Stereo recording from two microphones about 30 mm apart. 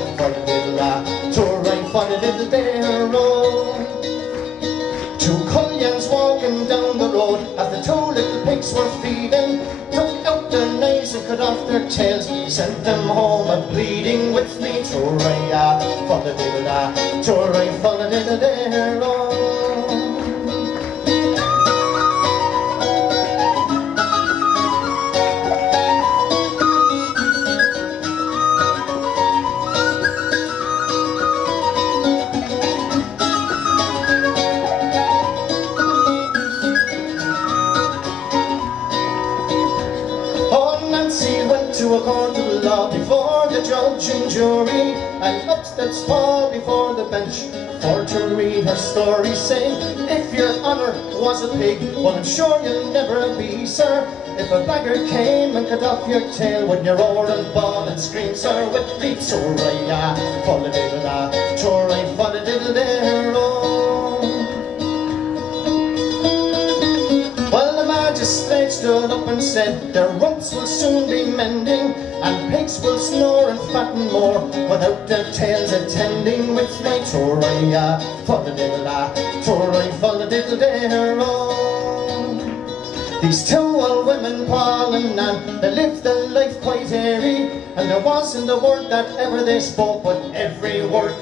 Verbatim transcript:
One little eye, sure ain't funny little barrow. Two cullions walking down the road as the two little pigs were feeding, took out their knives and cut off their tails, sent them home a bleeding with me. Sure ain't I, funny little eye, sure ain't funny little barrow. To a court of law before the judge and jury, and up steps Paul before the bench for to read her story, saying, if your honour was a pig, well I'm sure you'll never be, sir. If a beggar came and cut off your tail, when you roar and bawl and scream, sir, with me. So right, ah, full of diddle da, sure right, full of diddle there. Well, the magistrate stood up and said, their rumps will soon be mending, and pigs will snore and fatten more, without their tails attending with my Toraya, full-a-diddle-da, Toraya, full-a-diddle-da-ro. These two old women, Paul and Nan, they lived their life quite airy, and there wasn't a word that ever they spoke, but every word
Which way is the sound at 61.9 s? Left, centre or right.
Right.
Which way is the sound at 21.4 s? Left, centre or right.
Right.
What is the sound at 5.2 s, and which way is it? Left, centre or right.
Music, right.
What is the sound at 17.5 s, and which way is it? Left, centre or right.
Music, right.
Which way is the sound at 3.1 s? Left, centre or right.
Right.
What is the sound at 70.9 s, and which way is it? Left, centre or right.
Music, right.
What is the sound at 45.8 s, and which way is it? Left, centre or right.
Music, right.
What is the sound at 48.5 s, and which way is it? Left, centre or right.
Music, right.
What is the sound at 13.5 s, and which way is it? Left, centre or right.
Music, right.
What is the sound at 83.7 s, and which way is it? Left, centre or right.
Music, right.